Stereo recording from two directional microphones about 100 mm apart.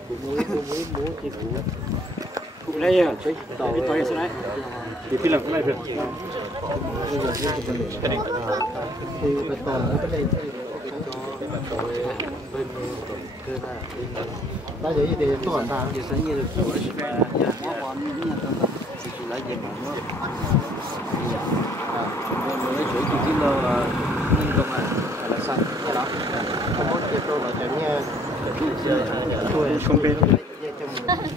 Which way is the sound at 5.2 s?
30° right (ahead or behind).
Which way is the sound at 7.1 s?
35° right (ahead or behind).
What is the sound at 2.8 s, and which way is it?
Speech, 5° left (ahead or behind).